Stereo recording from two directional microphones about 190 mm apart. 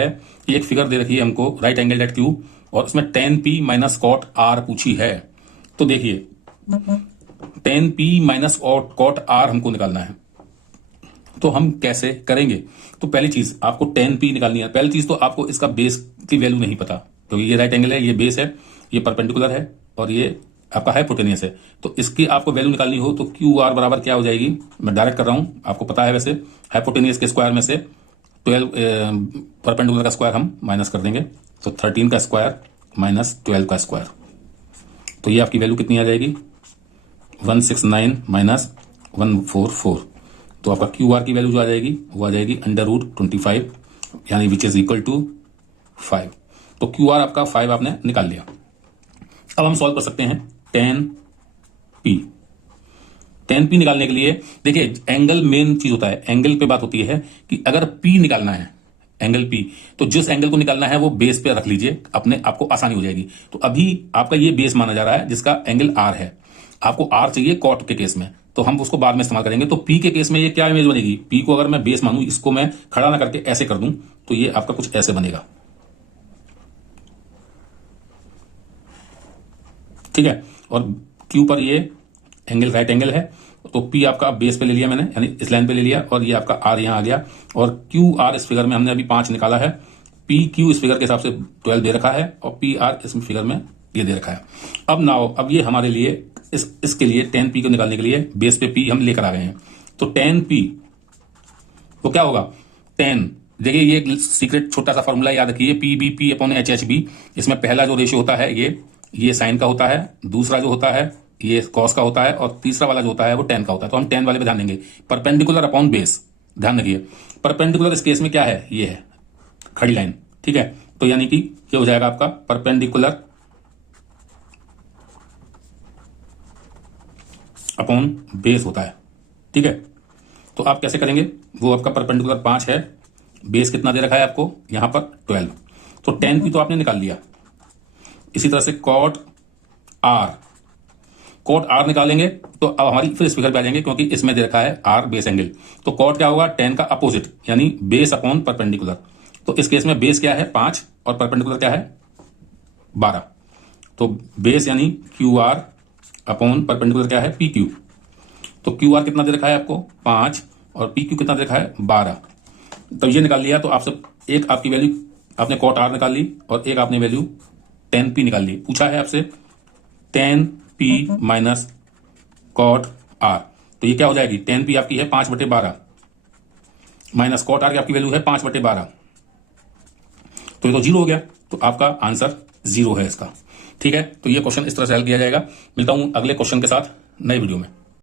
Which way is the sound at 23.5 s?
35° right (ahead or behind).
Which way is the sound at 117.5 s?
35° right (ahead or behind).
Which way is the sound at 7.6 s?
40° right (ahead or behind).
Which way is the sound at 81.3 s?
35° right (ahead or behind).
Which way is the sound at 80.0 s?
35° right (ahead or behind).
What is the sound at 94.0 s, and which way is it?
Speech, 45° right (ahead or behind).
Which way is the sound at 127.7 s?
40° right (ahead or behind).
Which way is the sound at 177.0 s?
40° right (ahead or behind).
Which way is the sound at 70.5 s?
40° right (ahead or behind).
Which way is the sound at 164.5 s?
35° right (ahead or behind).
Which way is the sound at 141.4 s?
40° right (ahead or behind).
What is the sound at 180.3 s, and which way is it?
Speech, 40° right (ahead or behind).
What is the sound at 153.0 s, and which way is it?
Speech, 40° right (ahead or behind).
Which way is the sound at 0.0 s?
40° right (ahead or behind).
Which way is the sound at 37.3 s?
35° right (ahead or behind).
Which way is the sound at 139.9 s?
40° right (ahead or behind).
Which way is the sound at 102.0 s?
40° right (ahead or behind).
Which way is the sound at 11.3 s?
40° right (ahead or behind).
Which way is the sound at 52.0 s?
35° right (ahead or behind).